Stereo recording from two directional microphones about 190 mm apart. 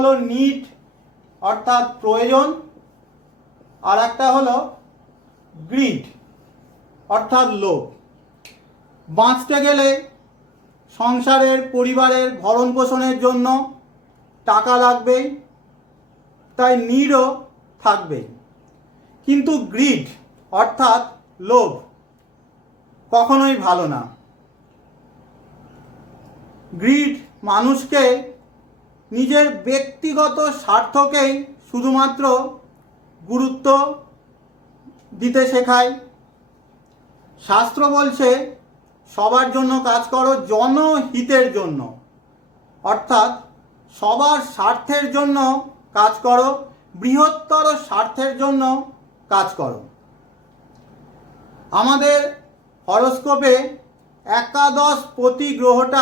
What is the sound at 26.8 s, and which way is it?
A man's voice, 15° right (ahead or behind).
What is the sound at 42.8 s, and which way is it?
Speech, 15° right (ahead or behind).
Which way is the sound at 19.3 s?
20° right (ahead or behind).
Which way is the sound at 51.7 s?
20° right (ahead or behind).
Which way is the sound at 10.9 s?
20° right (ahead or behind).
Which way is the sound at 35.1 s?
15° right (ahead or behind).